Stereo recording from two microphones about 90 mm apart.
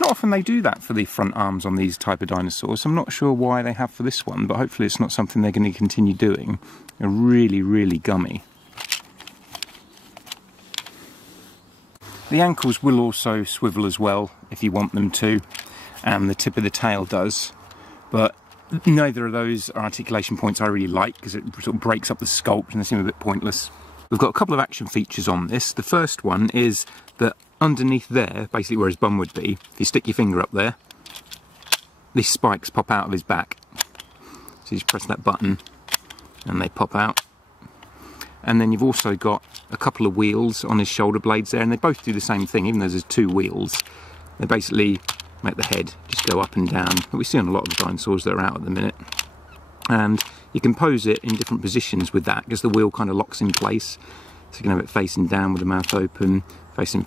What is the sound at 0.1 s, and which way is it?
Speech, 15° left (ahead or behind).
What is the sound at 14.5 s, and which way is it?
Speech, 10° left (ahead or behind).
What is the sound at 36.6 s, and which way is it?
Speech, 10° left (ahead or behind).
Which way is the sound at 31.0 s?
5° left (ahead or behind).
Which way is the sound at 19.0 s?
20° left (ahead or behind).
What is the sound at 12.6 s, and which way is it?
Speech, 20° left (ahead or behind).